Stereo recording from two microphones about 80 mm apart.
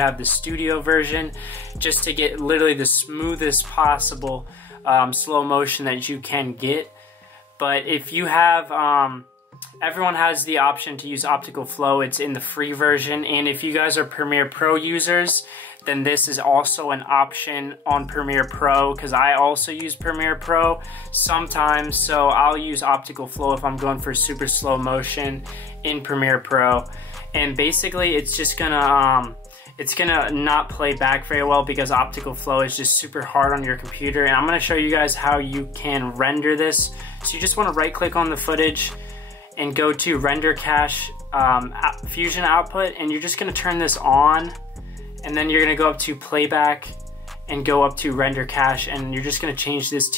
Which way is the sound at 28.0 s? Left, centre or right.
Left.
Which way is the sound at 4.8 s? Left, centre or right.
Left.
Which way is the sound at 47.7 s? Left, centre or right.
Left.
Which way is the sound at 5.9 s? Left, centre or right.
Left.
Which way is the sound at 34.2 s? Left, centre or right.
Left.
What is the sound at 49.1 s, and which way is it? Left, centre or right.
Speech, left.